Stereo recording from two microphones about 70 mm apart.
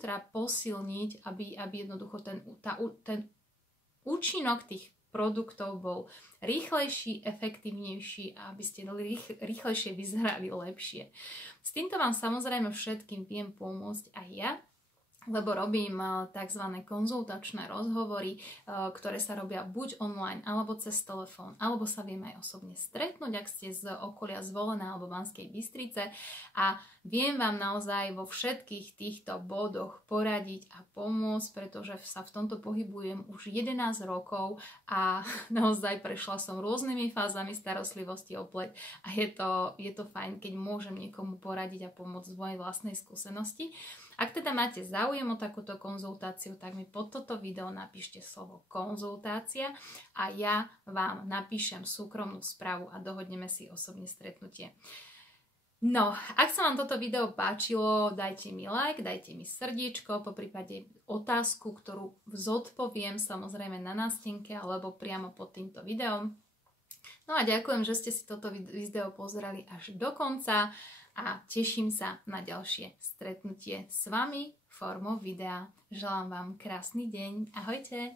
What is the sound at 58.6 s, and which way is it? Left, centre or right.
Speech, left.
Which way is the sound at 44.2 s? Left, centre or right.
Left.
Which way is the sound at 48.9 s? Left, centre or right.
Left.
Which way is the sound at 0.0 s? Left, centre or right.
Left.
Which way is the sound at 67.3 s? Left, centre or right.
Left.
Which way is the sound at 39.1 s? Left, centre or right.
Left.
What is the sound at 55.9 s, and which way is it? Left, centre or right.
Speech, left.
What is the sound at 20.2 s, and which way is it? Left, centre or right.
Speech, left.